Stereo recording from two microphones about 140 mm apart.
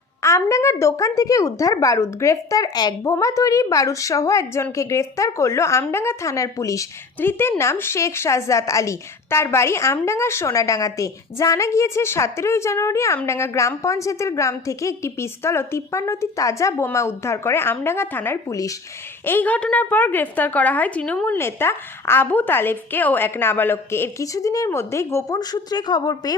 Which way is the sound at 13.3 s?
20° left (ahead or behind).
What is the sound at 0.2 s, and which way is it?
A woman's voice, 20° left (ahead or behind).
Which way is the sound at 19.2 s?
15° left (ahead or behind).